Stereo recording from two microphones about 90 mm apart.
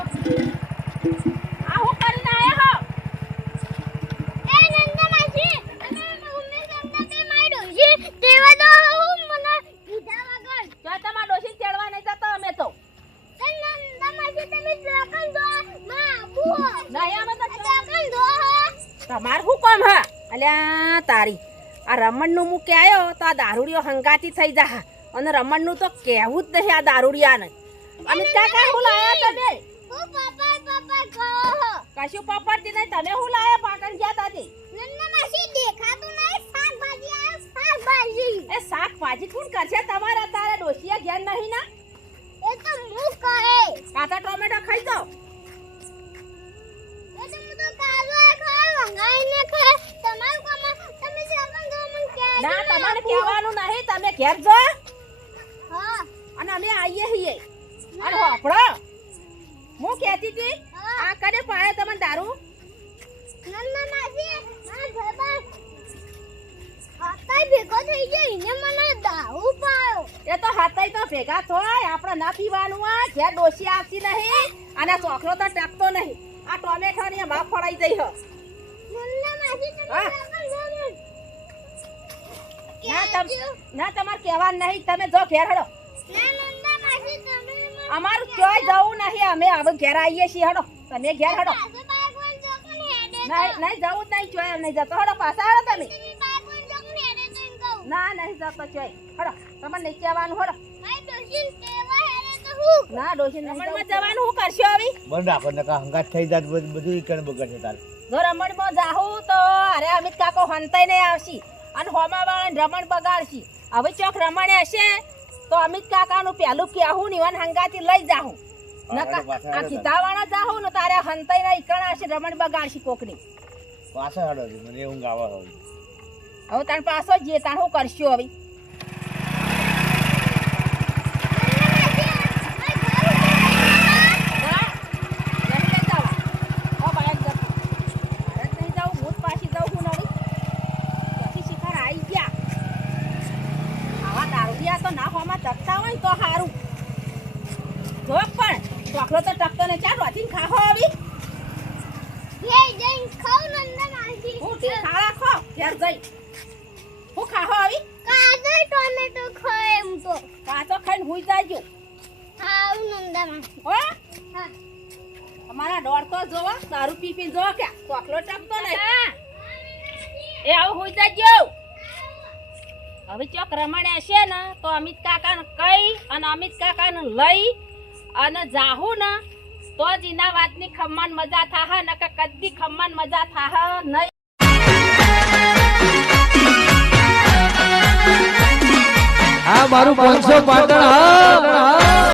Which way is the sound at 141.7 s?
35° right (ahead or behind).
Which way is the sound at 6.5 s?
90° right.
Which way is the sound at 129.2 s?
Centre (ahead or behind).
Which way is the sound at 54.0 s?
20° right (ahead or behind).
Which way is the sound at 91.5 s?
80° right.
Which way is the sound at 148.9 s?
30° right (ahead or behind).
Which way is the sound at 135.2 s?
10° left (ahead or behind).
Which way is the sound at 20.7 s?
50° right (ahead or behind).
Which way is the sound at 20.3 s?
35° right (ahead or behind).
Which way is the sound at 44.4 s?
20° right (ahead or behind).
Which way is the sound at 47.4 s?
25° right (ahead or behind).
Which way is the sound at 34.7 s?
45° right (ahead or behind).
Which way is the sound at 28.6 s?
45° right (ahead or behind).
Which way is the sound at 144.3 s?
15° right (ahead or behind).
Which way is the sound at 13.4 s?
65° right (ahead or behind).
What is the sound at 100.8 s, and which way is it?
Child singing, 90° right.